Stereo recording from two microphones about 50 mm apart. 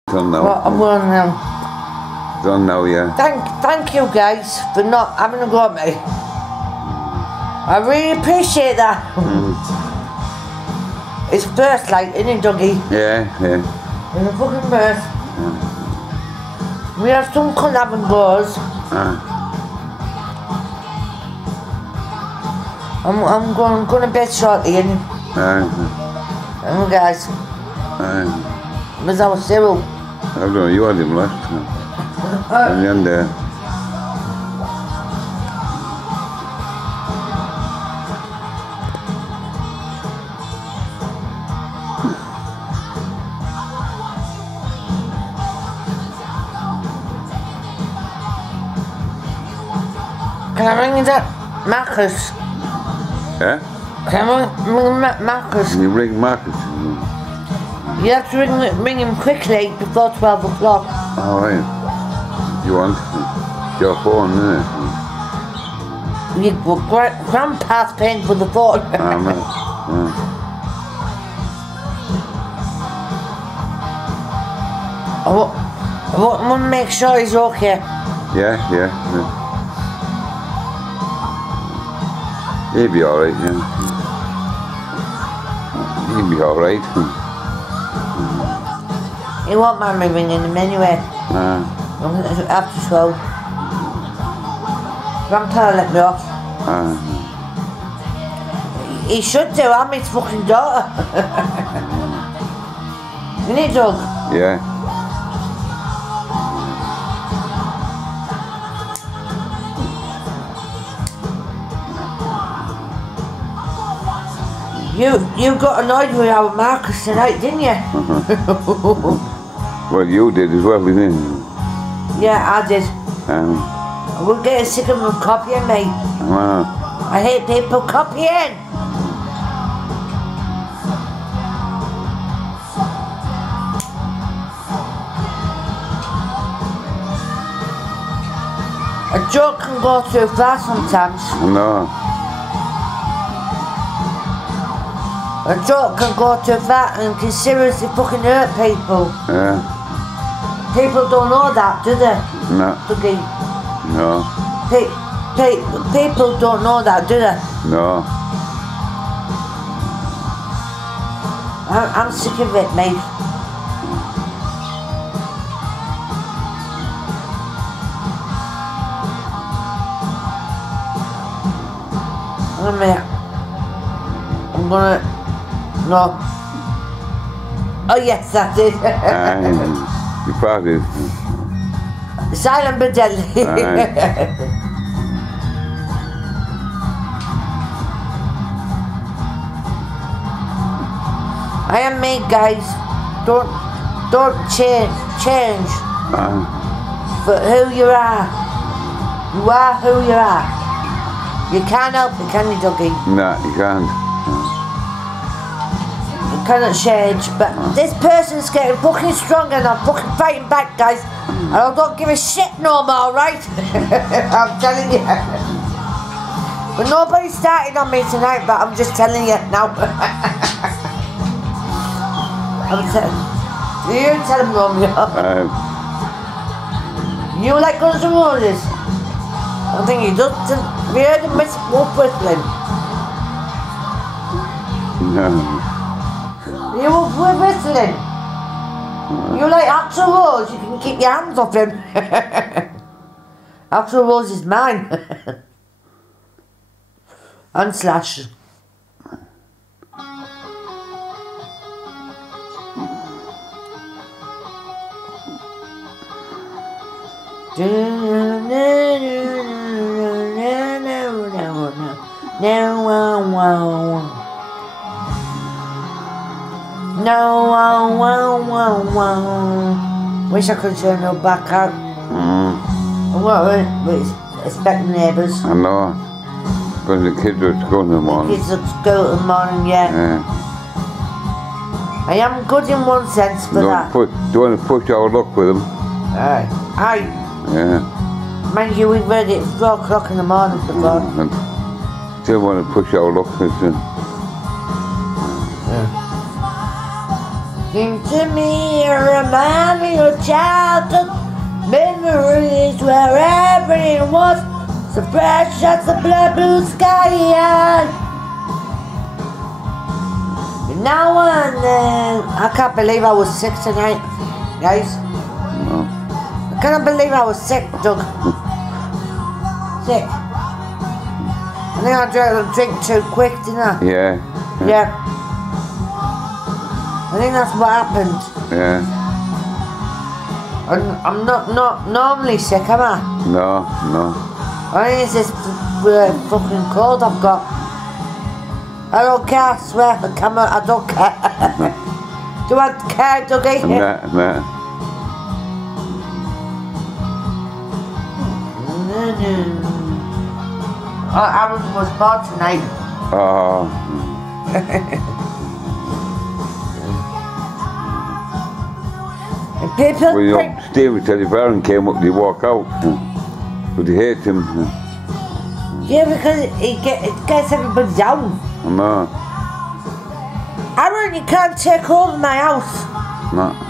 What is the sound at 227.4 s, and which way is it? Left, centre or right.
A woman's voice, centre.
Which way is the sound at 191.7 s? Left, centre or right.
Centre.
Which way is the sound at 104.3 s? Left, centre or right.
Centre.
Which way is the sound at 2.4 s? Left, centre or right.
Centre.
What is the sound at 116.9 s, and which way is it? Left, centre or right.
Speech, centre.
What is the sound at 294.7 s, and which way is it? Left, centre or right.
Music, centre.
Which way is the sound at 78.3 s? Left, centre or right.
Centre.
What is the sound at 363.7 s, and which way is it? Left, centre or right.
Speech, centre.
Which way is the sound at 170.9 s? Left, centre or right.
Centre.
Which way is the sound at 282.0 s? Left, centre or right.
Centre.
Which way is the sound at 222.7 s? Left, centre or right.
Centre.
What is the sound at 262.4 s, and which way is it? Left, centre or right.
Speech, centre.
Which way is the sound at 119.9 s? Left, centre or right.
Centre.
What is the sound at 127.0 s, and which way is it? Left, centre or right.
Speech, centre.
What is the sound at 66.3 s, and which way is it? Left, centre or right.
Speech, centre.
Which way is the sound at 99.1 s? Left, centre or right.
Centre.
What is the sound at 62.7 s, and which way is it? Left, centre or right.
Speech, centre.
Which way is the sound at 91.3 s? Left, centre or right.
Centre.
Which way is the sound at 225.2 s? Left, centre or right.
Centre.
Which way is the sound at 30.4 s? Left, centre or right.
Centre.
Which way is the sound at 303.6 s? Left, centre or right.
Centre.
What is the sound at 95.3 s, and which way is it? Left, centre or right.
Speech, centre.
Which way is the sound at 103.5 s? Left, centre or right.
Centre.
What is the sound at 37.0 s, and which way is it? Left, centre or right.
Music, centre.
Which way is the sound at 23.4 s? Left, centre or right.
Centre.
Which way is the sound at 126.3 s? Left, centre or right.
Centre.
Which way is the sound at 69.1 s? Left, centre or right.
Centre.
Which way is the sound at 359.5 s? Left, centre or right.
Centre.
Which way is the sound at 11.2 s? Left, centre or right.
Centre.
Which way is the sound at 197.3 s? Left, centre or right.
Centre.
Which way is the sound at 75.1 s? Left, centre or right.
Centre.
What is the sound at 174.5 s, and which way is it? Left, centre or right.
Music, centre.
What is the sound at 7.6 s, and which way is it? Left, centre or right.
Speech, centre.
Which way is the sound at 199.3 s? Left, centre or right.
Centre.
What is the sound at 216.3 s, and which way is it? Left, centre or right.
A woman's voice, centre.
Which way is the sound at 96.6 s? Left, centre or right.
Centre.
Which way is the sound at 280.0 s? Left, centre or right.
Centre.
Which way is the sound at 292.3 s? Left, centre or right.
Centre.